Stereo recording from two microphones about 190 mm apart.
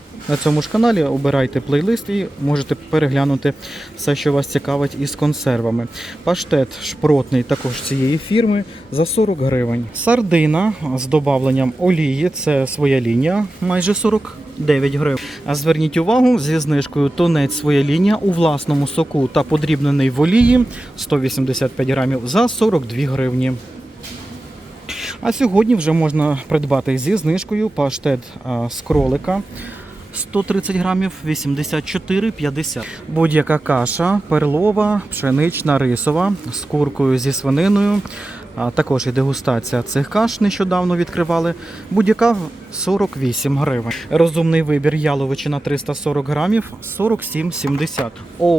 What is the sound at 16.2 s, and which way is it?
Speech, centre (ahead or behind).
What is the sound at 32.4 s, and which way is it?
Speech, centre (ahead or behind).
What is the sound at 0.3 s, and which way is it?
Speech, centre (ahead or behind).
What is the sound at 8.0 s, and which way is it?
Speech, 25° left (ahead or behind).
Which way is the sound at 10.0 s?
5° right (ahead or behind).